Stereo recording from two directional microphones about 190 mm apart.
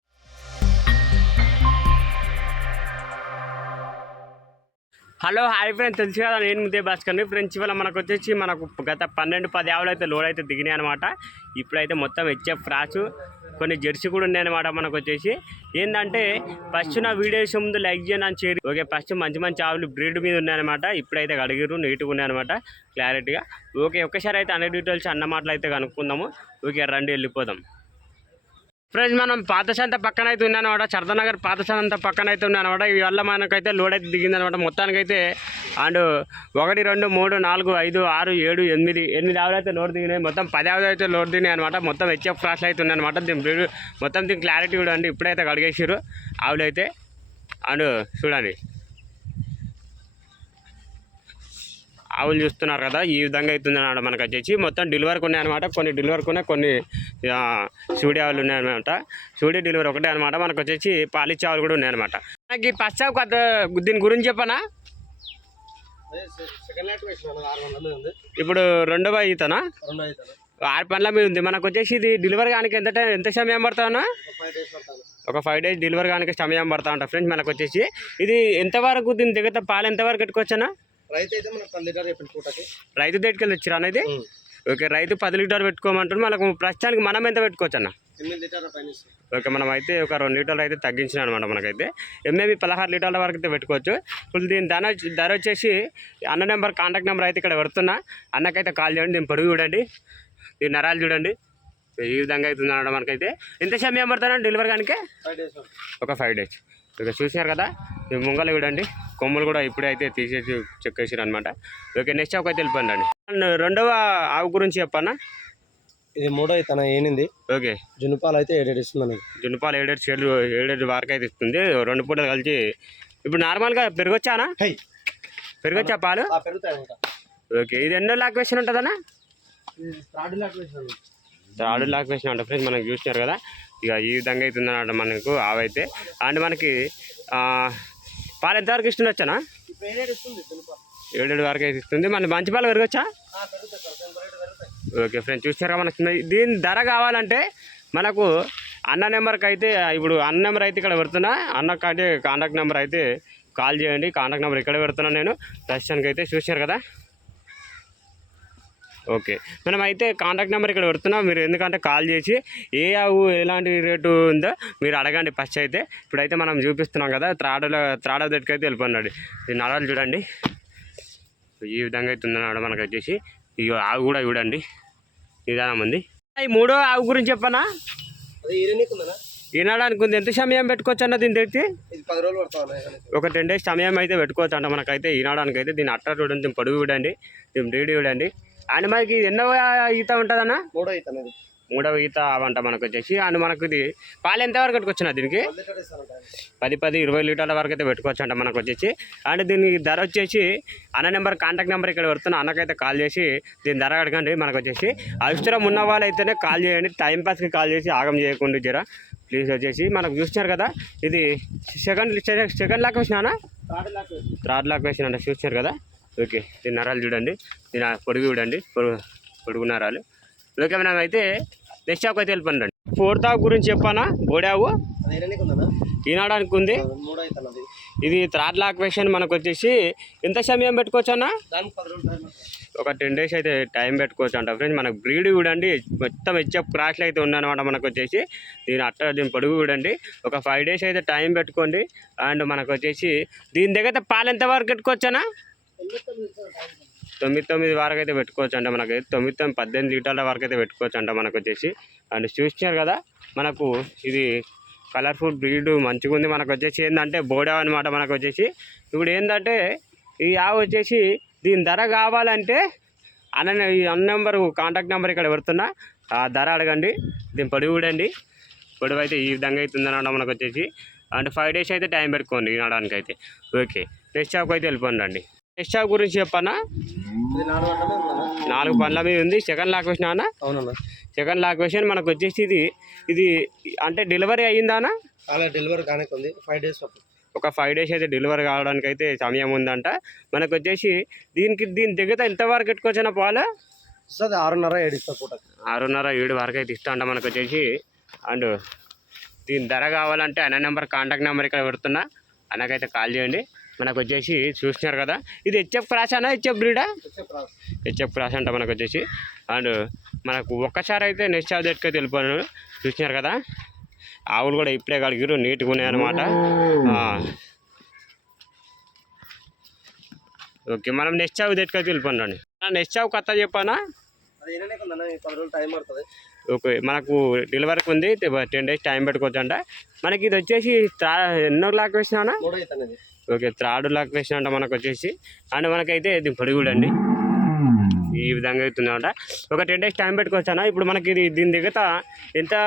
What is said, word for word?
Hello hi friends, తెలుసు కదా నేను ముద్దే భాస్కర్ని. ఫ్రెండ్స్ ఇవాళ మనకు వచ్చేసి మనకు గత పన్నెండు పది ఆవులు అయితే లోడ్ అయితే దిగినాయి అనమాట. ఇప్పుడైతే మొత్తం హెచ్ఎఫ్ ఫ్రాచు కొన్ని జెర్సీ కూడా ఉన్నాయి అనమాట. మనకు వచ్చేసి ఏంటంటే ఫస్ట్ నా వీడియోస్ ముందు లైక్ చేయండి అని చేరి ఓకే. ఫస్ట్ మంచి మంచి ఆవులు బ్రీడ్ మీద ఉన్నాయన్నమాట. ఇప్పుడైతే అడిగిరు నీట్గా ఉన్నాయన్నమాట క్లారిటీగా. ఓకే ఒక్కసారి అయితే అన్ని డీటెయిల్స్ అన్న మాటలు అయితే కనుక్కుందాము. ఓకే రండి వెళ్ళిపోదాం. ఫ్రెండ్స్ మనం పాత సంత పక్కన అయితే ఉన్నాయన్నమాట. సర్దానగర్ పాత సంత పక్కన అయితే ఉన్నాయన్నమాట. ఇవల్ల మనకైతే లోడ్ అయితే దిగిందనమాట. మొత్తానికైతే అండ్ ఒకటి రెండు మూడు నాలుగు ఐదు ఆరు ఏడు ఎనిమిది ఎనిమిది ఆవులు అయితే లోడ్ దిగినాయి. మొత్తం పది ఆవులు అయితే లోడ్ దిగినాయి అనమాట. మొత్తం హెచ్ఎఫ్ క్రాస్లు అయితే ఉన్నాయన్నమాట. దీని బ్రీడ్ మొత్తం దీని క్లారిటీ కూడా అండి. ఇప్పుడైతే కడిగేసారు ఆవులు అయితే. అండ్ చూడండి ఆవులు చూస్తున్నారు కదా, ఈ విధంగా అవుతుంది అన్నమాట. మనకు వచ్చేసి మొత్తం డెలివరీకి ఉన్నాయన్నమాట. కొన్ని డెలివరీకి ఉన్నాయి, కొన్ని సూడి ఆవులు ఉన్నాయన్నమాట. సూడి డెలివరీ ఒకటే అనమాట. మనకు వచ్చేసి పాలిచ్చే ఆవులు కూడా ఉన్నాయన్నమాట. నాకు ఈ ఫస్ట్ ఆవు కొత్త దీని గురించి చెప్పనా? ఇప్పుడు రెండవ ఈతనా ఆరు పనుల మీద ఉంది. మనకు వచ్చేసి ఇది డెలివరీ కానీ ఎంత ఎంత సమయం పడుతుందన్నా? ఒక ఫైవ్ డేస్ డెలివరీ కానీ సమయం పడుతూ ఉంటా ఫ్రెండ్స్. మనకు వచ్చేసి ఇది ఎంతవరకు దీని దగ్గర పాలు ఎంతవరకు పెట్టుకోవచ్చనా? రైతు అయితే మనకు పది లీటర్ పెట్టుకోవటానికి రైతు దగ్గరికి వచ్చిరా అనేది. ఓకే రైతు పది లీటర్ పెట్టుకోమంటారు. మనకు ప్రస్తుతానికి మనం ఎంత పెట్టుకోవచ్చు అన్న? ఓకే మనం అయితే ఒక రెండు లీటర్లు అయితే తగ్గించిన అనమాట. మనకైతే ఎంఏబి పదహారు లీటర్ల వరకు అయితే పెట్టుకోవచ్చు. ఇప్పుడు దీని ధర ధర వచ్చేసి అన్న నెంబర్ కాంటాక్ట్ నెంబర్ అయితే ఇక్కడ పెడుతున్నా. అన్నకైతే కాల్ చేయండి. దీని పొడుగు చూడండి, దీని నరాలు చూడండి, ఈ విధంగా అవుతుంది అన్నమాట. మనకైతే ఎంత సమయం పడుతుందండి డెలివరీ కానీ? ఒక ఫైవ్ డేస్. ఓకే చూసినారు కదా, ఈ ముంగలు చూడండి, కొమ్మలు కూడా ఇప్పుడే అయితే తీసేసి చెక్కేసారు అనమాట. ఓకే నెక్స్ట్ ఆవుకి అయితే వెళ్ళిపోండి. రెండవ ఆవు గురించి చెప్పన్నా? ఇది మూడో తన ఏనింది. ఓకే జున్నుపాలు అయితే ఏడేడు ఇస్తుంది. జున్నుపాలు ఏడేడు షేడ్లు ఏడేడు వరకు అయితే ఇస్తుంది. రెండు పూటలు కలిసి ఇప్పుడు నార్మల్గా పెరగొచ్చానా? పెరగొచ్చా పాలు? ఓకే ఇది ఎన్నో లాక్వేషన్ ఉంటుందన్నా? థర్డ్ లాక్వేషన్ అంట ఫ్రెండ్స్. మనకు చూసినారు కదా, ఇక ఈ విధంగా అవుతుంది అన్నమాట మనకు ఆవైతే. అండ్ మనకి పాలు ఎంతవరకు ఇస్తుంది వచ్చానా? ఏడేడు వరకు అయితే ఇస్తుంది. మన మంచి పాలు పెరగచ్చా? ఓకే ఫ్రెండ్స్ చూసినారా, మనకి దీని ధర కావాలంటే మనకు అన్న నెంబర్కి అయితే ఇప్పుడు అన్న నెంబర్ అయితే ఇక్కడ పెడుతున్నా. అన్నకైతే కాంటాక్ట్ నెంబర్ అయితే కాల్ చేయండి. కాంటాక్ట్ నెంబర్ ఇక్కడ పెడుతున్నాను నేను ప్రస్తుతానికి అయితే. చూసినారు కదా, ఓకే మనం అయితే కాంటాక్ట్ నెంబర్ ఇక్కడ పెడుతున్నాం. మీరు ఎందుకంటే కాల్ చేసి ఏ ఆవు ఎలాంటి రేటు ఉందో మీరు అడగండి ఫస్ట్ అయితే. ఇప్పుడైతే మనం చూపిస్తున్నాం కదా, త్రాడలో త్రాడ దగ్గరికి అయితే వెళ్ళిపోయినాడు. ఈ నరాలు చూడండి, ఈ విధంగా అయితే ఉందన్నాడు మనకు వచ్చేసి. ఇక ఆవు కూడా చూడండి, నిదానం ఉంది. ఈ మూడో ఆవు గురించి చెప్పనా? ఈనాడానికి ఉంది. ఎంత సమయం పెట్టుకోవచ్చు అన్న దీన్ని తెచ్చి? ఒక టెన్ డేస్ సమయం అయితే పెట్టుకోవచ్చు అంట మనకైతే ఈనాడానికి అయితే. దీన్ని అట్ట చూడండి, దీని పొడుగు చూడండి, దీని రీడి చూడండి. అండ్ మనకి ఎన్నో ఈత ఉంటుందన్న? మూడో ఈత మూడవ ఈత అవంట మనకు వచ్చేసి. అండ్ మనకు ఇది పాలు ఎంతవరకు పెట్టుకోవచ్చు దీనికి? పది పది ఇరవై లీటర్ల వరకు అయితే పెట్టుకోవచ్చు అంట మనకు వచ్చేసి. అండ్ దీనికి ధర వచ్చేసి అన్న నెంబర్ కాంటాక్ట్ నెంబర్ ఇక్కడ పెడుతున్నా, అన్నకైతే కాల్ చేసి దీని ధర అడగండి మనకు వచ్చేసి. అవసరం ఉన్న వాళ్ళు అయితేనే కాల్ చేయండి, టైంపాస్కి కాల్ చేసి ఆగం చేయకుండా జరా ప్లీజ్ వచ్చేసి. మనకు చూసినారు కదా, ఇది సెకండ్ సెకండ్ లాక్ వేసినా, థర్డ్ లాక్ వేసిన అంటే చూసినారు కదా. ఓకే, దీని నరాలు చూడండి, దీని పొడుగు చూడండి, పొడుగు పొడుగు నరాలు. ఓకే, మనం అయితే నెక్స్ట్ ఆకు అయితే వెళ్ళిపోండి. ఫోర్త్ ఆకు గురించి చెప్పానా? బోడావు ఈనాడానికి ఉంది. ఇది థర్డ్ లాక్ వేషన్ మనకు వచ్చేసి. ఎంత సమయం పెట్టుకోవచ్చు అన్న? ఒక టెన్ డేస్ అయితే టైం పెట్టుకోవచ్చు అంట ఫ్రెండ్స్. మనకు బ్రీడ్ చూడండి, మొత్తం హెచ్ఎఫ్ క్రాష్లు అయితే ఉన్నాయన్నమాట మనకు వచ్చేసి. దీని అట్ట దీని పొడుగు చూడండి, ఒక ఫైవ్ డేస్ అయితే టైం పెట్టుకోండి. అండ్ మనకు వచ్చేసి దీని దగ్గర పాలు ఎంత వరకు పెట్టుకోవచ్చనా? తొమ్మిది తొమ్మిది వరకు అయితే పెట్టుకోవచ్చు అంట మనకి. తొమ్మిది తొమ్మిది పద్దెనిమిది లీటర్ల వరకు అయితే పెట్టుకోవచ్చు అంట మనకు వచ్చేసి. అండ్ చూసినారు కదా, మనకు ఇది కలర్ఫుల్ బ్రీడ్ మంచిగా ఉంది మనకు వచ్చేసి. ఏంటంటే బోడా అనమాట మనకు వచ్చేసి. ఇప్పుడు ఏంటంటే ఈ ఆవు వచ్చేసి దీని ధర కావాలంటే అన్న అన్న నెంబరు కాంటాక్ట్ నెంబర్ ఇక్కడ పెడుతున్నా, ఆ ధర అడగండి. దీని పొడవు చూడండి, పొడవు అయితే ఈ విధంగా అవుతుందన్నమాట మనకు వచ్చేసి. అండ్ ఫైవ్ డేస్ అయితే టైం పెట్టుకోండి వినడానికి అయితే. ఓకే, నెక్స్ట్ షాప్కి అయితే వెళ్ళిపోండి రండి. నెక్స్ట్ షాప్ గురించి చెప్పన్నా? నాలుగు పండ్ల మీద ఉంది. సెకండ్ లాక్ వేసినా అన్న? అవునన్నా, సెకండ్ లాక్ వేసాను మనకు వచ్చేసి. ఇది ఇది అంటే డెలివరీ అయ్యిందా అన్న? అలా డెలివరీ కానీ ఉంది, ఫైవ్ డేస్ ఒక ఫైవ్ డేస్ అయితే డెలివరీ కావడానికి అయితే సమయం ఉందంట మనకు వచ్చేసి. దీనికి దీని దగ్గర ఎంతవరకు పెట్టుకోవచ్చిన పాలు? సార్ ఆరున్నర ఏడు ఇస్తా పూట, ఆరున్నర ఏడు వరకు అయితే ఇస్తా అంట మనకు వచ్చేసి. అండ్ దీని ధర కావాలంటే అన్న నెంబర్ కాంటాక్ట్ నెంబర్ ఇక్కడ పెడుతున్నా, అన్నకైతే కాల్ చేయండి మనకు వచ్చేసి. చూసినారు కదా, ఇది హెచ్ఎఫ్ క్రాస్ అన్నా హెచ్ఎఫ్ బ్రీడా? హెచ్ఎఫ్ క్రాస్ అంట మనకు వచ్చేసి. అండ్ మనకు ఒక్కసారి అయితే నెక్స్ట్ షాప్ దగ్గరికి వెళ్ళిపోయాను. చూసినారు కదా, ఆవులు కూడా ఇప్పుడే కడిగిరు, నీట్గా ఉన్నాయి అన్నమాట. ఓకే, మనం నెక్స్ట్ షాప్ దగ్గరికి వెళ్ళిపోయాను రండి. నెక్స్ట్ షాప్ కథ చెప్పానా? ఓకే, మనకు డెలివరీకి ఉంది, టెన్ డేస్ టైం పెట్టుకోవచ్చు అంట మనకి. ఇది వచ్చేసి ఎన్నో లాక్ వేసినా? ఓకే, థర్డ్ లాక్ వేసిన అంట మనకు వచ్చేసి. అండ్ మనకైతే ఇది పొడి చూడండి, ఈ విధంగా అవుతుంది అనమాట. ఒక టెన్ డేస్ టైం పెట్టుకోవచ్చు అన్న. ఇప్పుడు మనకి ఇది దీని దగ్గర ఎంత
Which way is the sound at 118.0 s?
40° left (ahead or behind).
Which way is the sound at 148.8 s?
15° right (ahead or behind).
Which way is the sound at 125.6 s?
10° right (ahead or behind).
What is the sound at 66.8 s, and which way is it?
Speech, 45° left (ahead or behind).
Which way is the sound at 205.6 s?
10° right (ahead or behind).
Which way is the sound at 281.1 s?
Centre (ahead or behind).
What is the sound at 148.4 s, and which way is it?
Speech, 5° left (ahead or behind).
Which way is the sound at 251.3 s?
15° right (ahead or behind).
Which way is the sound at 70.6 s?
5° right (ahead or behind).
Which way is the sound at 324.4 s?
55° left (ahead or behind).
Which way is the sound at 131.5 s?
20° right (ahead or behind).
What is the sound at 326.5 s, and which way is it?
Speech, 5° right (ahead or behind).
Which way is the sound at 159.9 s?
Centre (ahead or behind).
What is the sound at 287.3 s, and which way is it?
A man's voice, 5° right (ahead or behind).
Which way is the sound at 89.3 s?
10° right (ahead or behind).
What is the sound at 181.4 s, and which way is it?
Speech, 10° right (ahead or behind).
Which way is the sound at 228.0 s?
Centre (ahead or behind).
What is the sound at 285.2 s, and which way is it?
Speech, 55° right (ahead or behind).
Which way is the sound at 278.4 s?
Centre (ahead or behind).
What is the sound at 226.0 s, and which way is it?
Speech, 5° left (ahead or behind).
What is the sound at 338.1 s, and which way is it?
Speech, 5° right (ahead or behind).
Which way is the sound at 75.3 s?
5° right (ahead or behind).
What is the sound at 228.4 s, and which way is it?
Speech, centre (ahead or behind).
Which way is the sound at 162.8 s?
10° left (ahead or behind).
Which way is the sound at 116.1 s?
40° left (ahead or behind).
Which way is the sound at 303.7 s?
25° right (ahead or behind).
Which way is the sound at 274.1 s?
5° right (ahead or behind).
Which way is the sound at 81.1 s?
50° right (ahead or behind).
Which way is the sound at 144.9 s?
5° right (ahead or behind).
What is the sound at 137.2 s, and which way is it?
A man's voice, 10° right (ahead or behind).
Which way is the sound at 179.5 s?
5° right (ahead or behind).